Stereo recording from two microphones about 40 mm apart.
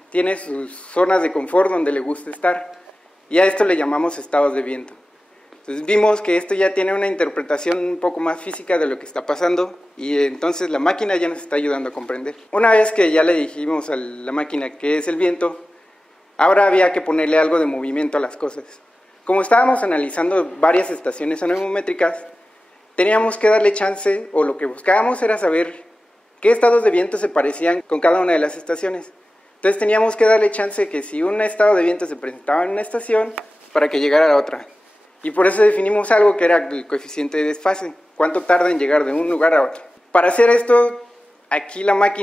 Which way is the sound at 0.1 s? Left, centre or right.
Left.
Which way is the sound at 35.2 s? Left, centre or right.
Left.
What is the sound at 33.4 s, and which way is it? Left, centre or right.
Speech, centre.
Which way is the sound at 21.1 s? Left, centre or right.
Left.